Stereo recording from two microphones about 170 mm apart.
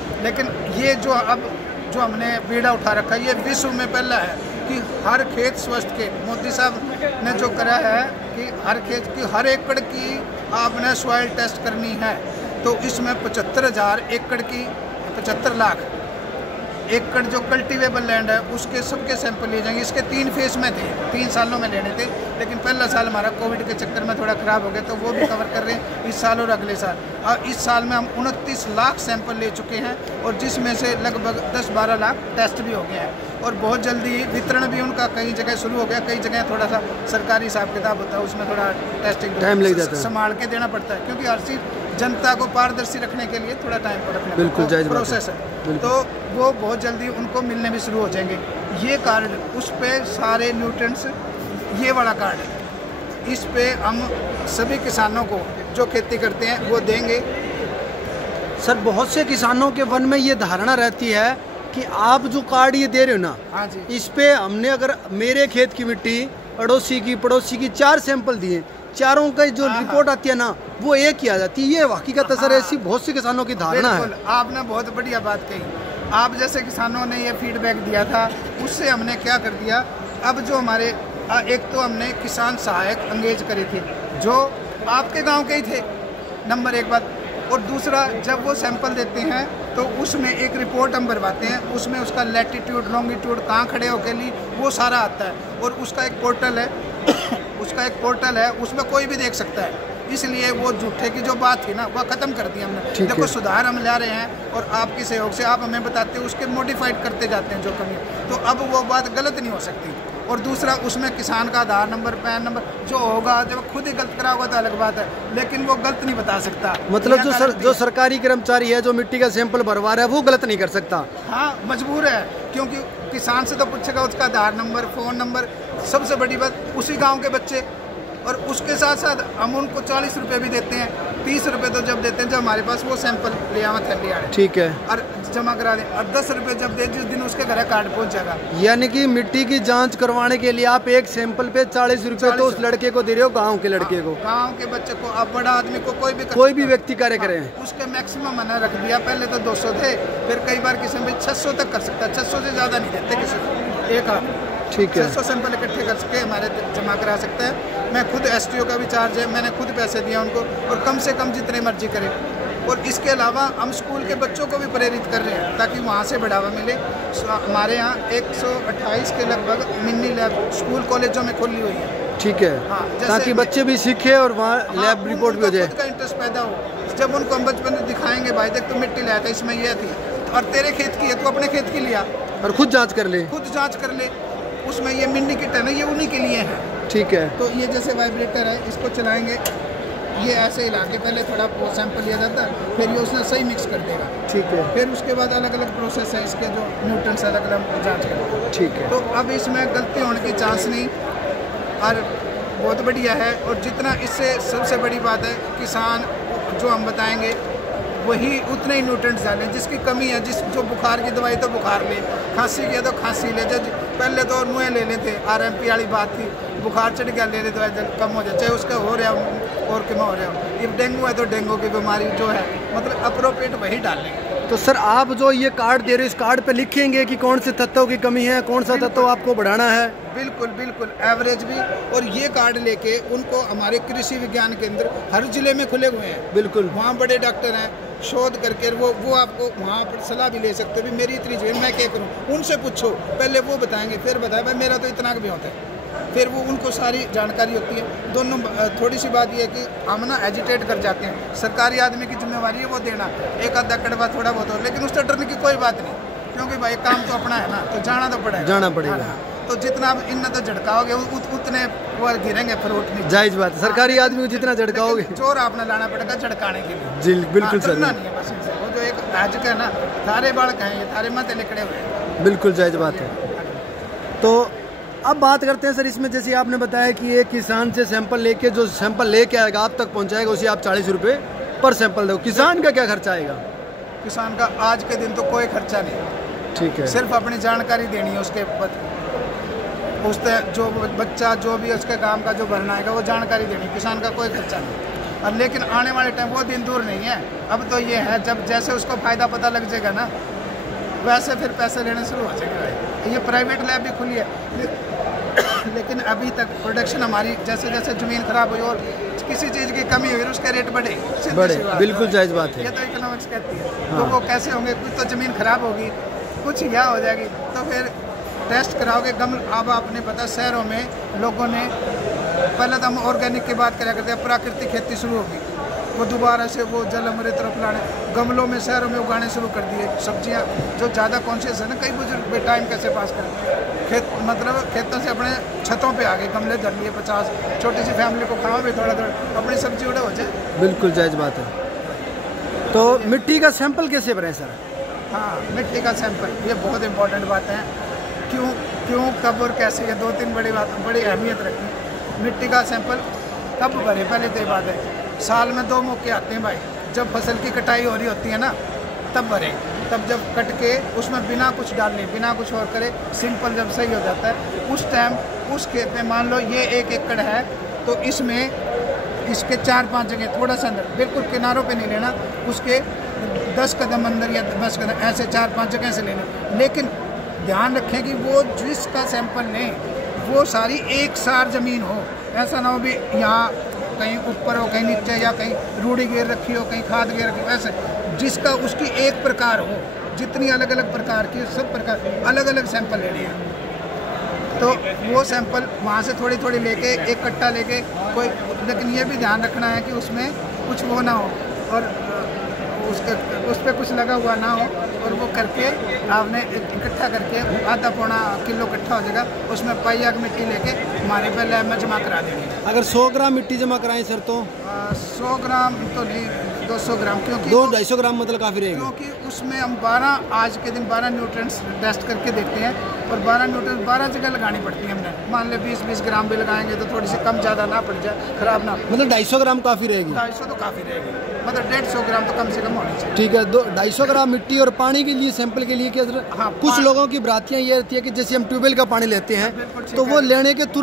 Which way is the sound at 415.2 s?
5° left (ahead or behind).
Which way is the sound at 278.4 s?
5° right (ahead or behind).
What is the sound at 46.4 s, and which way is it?
Speech, centre (ahead or behind).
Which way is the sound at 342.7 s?
10° right (ahead or behind).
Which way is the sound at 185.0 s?
Centre (ahead or behind).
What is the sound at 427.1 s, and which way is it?
Speech, 5° right (ahead or behind).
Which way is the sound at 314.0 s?
5° right (ahead or behind).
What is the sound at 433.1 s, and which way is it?
Speech, 30° right (ahead or behind).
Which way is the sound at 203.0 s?
5° right (ahead or behind).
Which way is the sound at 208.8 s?
10° left (ahead or behind).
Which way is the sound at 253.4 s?
5° right (ahead or behind).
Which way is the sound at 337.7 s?
5° right (ahead or behind).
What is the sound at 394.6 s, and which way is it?
Speech, 5° right (ahead or behind).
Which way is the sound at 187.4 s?
35° right (ahead or behind).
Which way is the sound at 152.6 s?
Centre (ahead or behind).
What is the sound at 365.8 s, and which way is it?
Speech, 5° right (ahead or behind).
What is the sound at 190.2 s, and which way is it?
Speech, 25° right (ahead or behind).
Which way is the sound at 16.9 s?
5° right (ahead or behind).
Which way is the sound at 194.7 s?
40° right (ahead or behind).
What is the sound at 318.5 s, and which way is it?
Speech, 5° left (ahead or behind).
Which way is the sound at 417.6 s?
40° right (ahead or behind).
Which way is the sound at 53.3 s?
Centre (ahead or behind).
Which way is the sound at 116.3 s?
10° right (ahead or behind).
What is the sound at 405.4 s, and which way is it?
Speech, 10° left (ahead or behind).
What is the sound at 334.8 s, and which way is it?
Speech, centre (ahead or behind).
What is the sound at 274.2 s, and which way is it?
Speech, 15° right (ahead or behind).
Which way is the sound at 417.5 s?
40° right (ahead or behind).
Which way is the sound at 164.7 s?
Centre (ahead or behind).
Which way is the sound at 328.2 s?
5° left (ahead or behind).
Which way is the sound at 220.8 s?
Centre (ahead or behind).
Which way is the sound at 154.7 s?
5° right (ahead or behind).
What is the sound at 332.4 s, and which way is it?
Speech, 5° right (ahead or behind).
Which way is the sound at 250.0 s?
15° left (ahead or behind).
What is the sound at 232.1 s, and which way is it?
Speech, 50° left (ahead or behind).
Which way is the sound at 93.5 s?
Centre (ahead or behind).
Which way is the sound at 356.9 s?
5° left (ahead or behind).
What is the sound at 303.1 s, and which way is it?
Speech, 5° right (ahead or behind).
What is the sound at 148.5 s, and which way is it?
Speech, 10° right (ahead or behind).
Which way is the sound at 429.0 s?
35° right (ahead or behind).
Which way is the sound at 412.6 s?
40° right (ahead or behind).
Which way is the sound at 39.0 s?
Centre (ahead or behind).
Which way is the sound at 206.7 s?
5° left (ahead or behind).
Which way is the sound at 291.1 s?
Centre (ahead or behind).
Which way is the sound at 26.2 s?
Centre (ahead or behind).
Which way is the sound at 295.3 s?
5° right (ahead or behind).